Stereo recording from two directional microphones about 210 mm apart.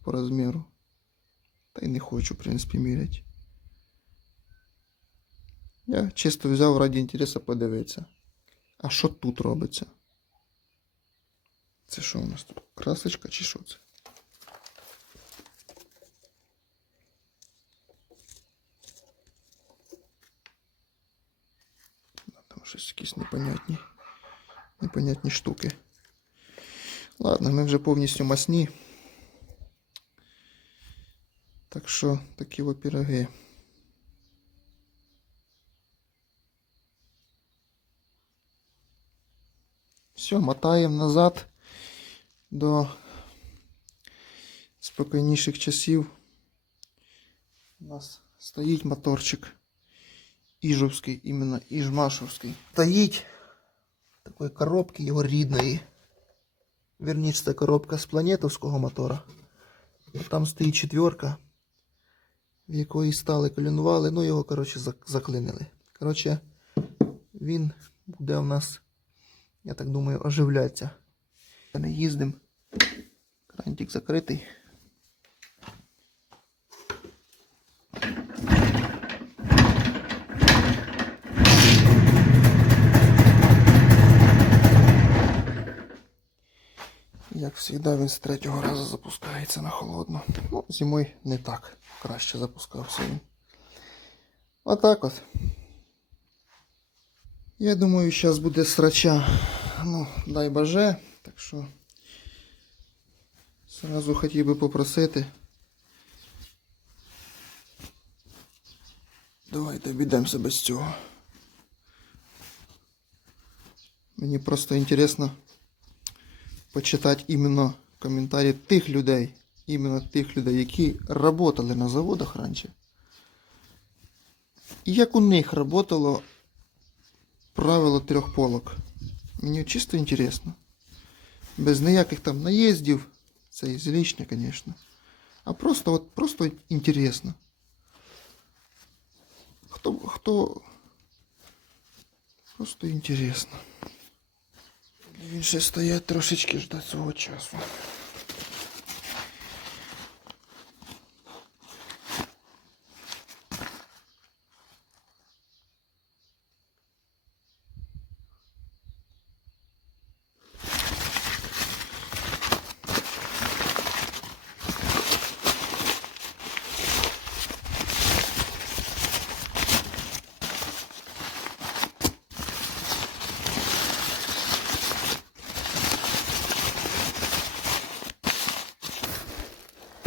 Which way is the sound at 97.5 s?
40° left (ahead or behind).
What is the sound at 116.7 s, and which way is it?
Speech, 40° left (ahead or behind).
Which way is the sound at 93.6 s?
15° left (ahead or behind).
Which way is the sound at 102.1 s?
35° left (ahead or behind).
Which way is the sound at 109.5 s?
25° left (ahead or behind).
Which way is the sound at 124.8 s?
40° left (ahead or behind).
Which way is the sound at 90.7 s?
5° left (ahead or behind).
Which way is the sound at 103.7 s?
40° left (ahead or behind).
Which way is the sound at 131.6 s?
40° left (ahead or behind).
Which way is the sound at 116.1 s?
40° left (ahead or behind).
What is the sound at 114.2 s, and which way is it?
Speech, 40° left (ahead or behind).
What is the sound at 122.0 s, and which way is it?
Speech, 20° left (ahead or behind).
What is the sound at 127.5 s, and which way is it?
Speech, 40° left (ahead or behind).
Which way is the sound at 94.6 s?
15° left (ahead or behind).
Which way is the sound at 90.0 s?
10° left (ahead or behind).